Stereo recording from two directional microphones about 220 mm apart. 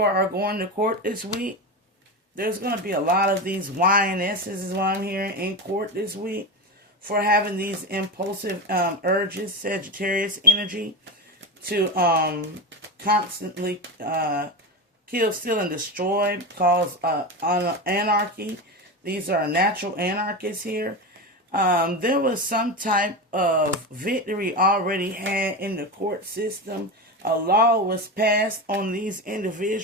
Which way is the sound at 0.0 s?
45° right (ahead or behind).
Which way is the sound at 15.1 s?
40° right (ahead or behind).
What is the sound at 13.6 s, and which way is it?
Speech, 45° right (ahead or behind).